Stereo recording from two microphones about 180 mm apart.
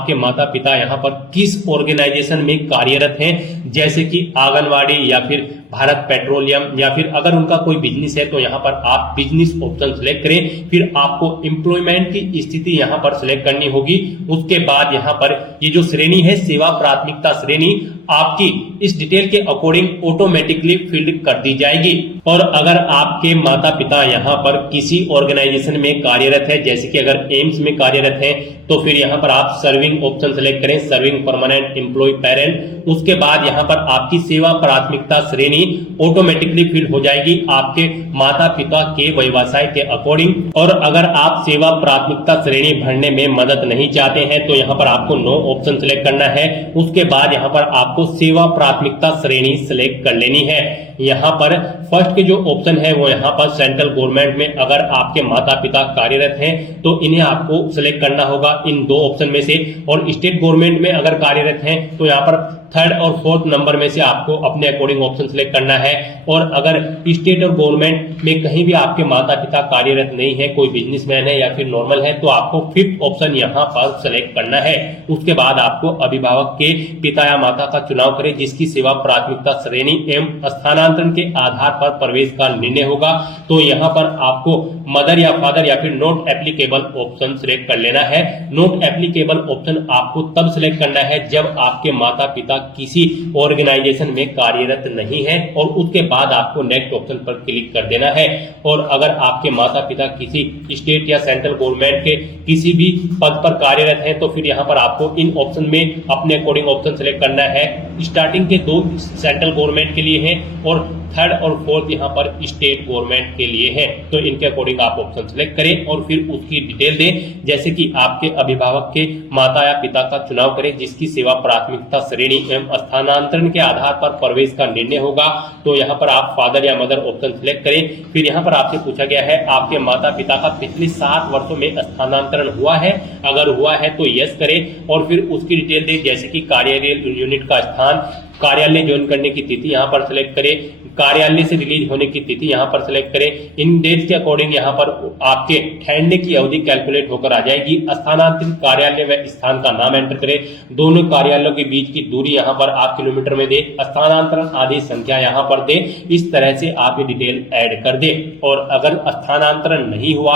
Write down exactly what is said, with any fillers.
आपके माता पिता यहाँ पर किस ऑर्गेनाइजेशन में कार्यरत हैं, जैसे कि आंगनवाड़ी या फिर भारत पेट्रोलियम, या फिर अगर उनका कोई बिजनेस है तो यहाँ पर आप बिजनेस ऑप्शन सिलेक्ट करें। फिर आपको एम्प्लॉयमेंट की स्थिति यहाँ पर सिलेक्ट करनी होगी। उसके बाद यहाँ पर ये जो श्रेणी है सेवा प्राथमिकता श्रेणी आपकी इस डिटेल के अकॉर्डिंग ऑटोमेटिकली फिल कर दी जाएगी। और अगर आपके माता पिता यहाँ पर किसी ऑर्गेनाइजेशन में कार्यरत है, जैसे कि अगर एम्स में कार्यरत है तो फिर यहाँ पर आप सर्विंग ऑप्शन सेलेक्ट करें, सर्विंग परमानेंट एम्प्लॉय पेरेंट। उसके बाद यहाँ पर आपकी सेवा प्राथमिकता श्रेणी ऑटोमेटिकली फिल हो जाएगी आपके माता पिता के व्यवसाय के अकॉर्डिंग। और अगर आप सेवा प्राथमिकता श्रेणी भरने में मदद नहीं चाहते हैं तो यहाँ पर आपको नो ऑप्शन सिलेक्ट करना है। उसके बाद यहाँ पर आपको सेवा प्राथमिकता श्रेणी सिलेक्ट कर लेनी है। यहाँ पर फर्स्ट के जो ऑप्शन है वो यहाँ पर सेंट्रल गवर्नमेंट में अगर आपके माता पिता कार्यरत हैं तो इन्हें आपको सिलेक्ट करना होगा इन दो ऑप्शन में से। और स्टेट गवर्नमेंट में अगर कार्यरत हैं तो यहाँ पर थर्ड और फोर्थ नंबर में से आपको अपने अकॉर्डिंग ऑप्शन सिलेक्ट करना है। और अगर स्टेट और गवर्नमेंट में कहीं भी आपके माता पिता कार्यरत नहीं है, कोई बिजनेसमैन है या फिर नॉर्मल है, तो आपको फिफ्थ ऑप्शन यहाँ पर सिलेक्ट करना है। उसके बाद आपको अभिभावक के पिता या माता का चुनाव करें जिसकी सेवा प्राथमिकता श्रेणी एवं स्थानांतरण के आधार पर प्रवेश का निर्णय होगा। तो यहाँ पर आपको मदर या फादर या फिर नॉट एप्लीकेबल ऑप्शन सिलेक्ट कर लेना है। नॉट एप्लीकेबल ऑप्शन आपको तब सिलेक्ट करना है जब आपके माता पिता किसी ऑर्गेनाइजेशन में कार्यरत नहीं है, और उसके बाद आपको नेक्स्ट ऑप्शन पर क्लिक कर देना है। और अगर आपके माता पिता किसी स्टेट या सेंट्रल गवर्नमेंट के किसी भी पद पर कार्यरत हैं तो फिर यहाँ पर आपको इन ऑप्शन में अपने अकॉर्डिंग ऑप्शन सेलेक्ट करना है। स्टार्टिंग के दो सेंट्रल गवर्नमेंट के लिए हैं और थर्ड और फोर्थ यहाँ पर स्टेट गवर्नमेंट के लिए है। तो इनके अकॉर्डिंग आप ऑप्शन सेलेक्ट करें और फिर उसकी डिटेल दें, जैसे कि आपके अभिभावक के माता या पिता का चुनाव करें जिसकी सेवा प्राथमिकता श्रेणी एवं स्थानांतरण के आधार पर प्रवेश का निर्णय होगा। तो यहाँ पर आप फादर या मदर ऑप्शन सेलेक्ट करें। फिर यहाँ पर आपसे पूछा गया है आपके माता पिता का पिछले सात वर्षों में स्थानांतरण हुआ है, अगर हुआ है तो यस करें और फिर उसकी डिटेल दें, जैसे कि कार्यालय यूनिट का स्थान, कार्यालय ज्वाइन करने की तिथि यहाँ पर सिलेक्ट करें, कार्यालय से रिलीज होने की तिथि यहाँ पर सिलेक्ट करें। इन डेट्स के अकॉर्डिंग यहाँ पर आपके ठहरने की अवधि कैलकुलेट होकर आ जाएगी। स्थानांतरित कार्यालय व स्थान का नाम एंटर करें, दोनों कार्यालयों के बीच की दूरी यहाँ पर आप किलोमीटर में दें, स्थानांतरण आदेश संख्या यहाँ पर दें। इस तरह से आप ये डिटेल ऐड कर दें। और अगर स्थानांतरण नहीं हुआ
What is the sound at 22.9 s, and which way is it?
A man's voice, 45° right (ahead or behind).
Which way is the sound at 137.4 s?
45° right (ahead or behind).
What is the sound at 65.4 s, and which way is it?
A man's voice, 45° right (ahead or behind).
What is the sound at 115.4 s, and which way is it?
A man's voice, 40° right (ahead or behind).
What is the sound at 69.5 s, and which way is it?
A man's voice, 40° right (ahead or behind).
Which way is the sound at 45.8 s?
45° right (ahead or behind).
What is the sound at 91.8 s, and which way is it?
A man's voice, 40° right (ahead or behind).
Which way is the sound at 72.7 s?
40° right (ahead or behind).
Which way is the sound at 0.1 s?
45° right (ahead or behind).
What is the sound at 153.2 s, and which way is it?
A man's voice, 40° right (ahead or behind).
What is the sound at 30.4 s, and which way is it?
A man's voice, 45° right (ahead or behind).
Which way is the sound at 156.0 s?
40° right (ahead or behind).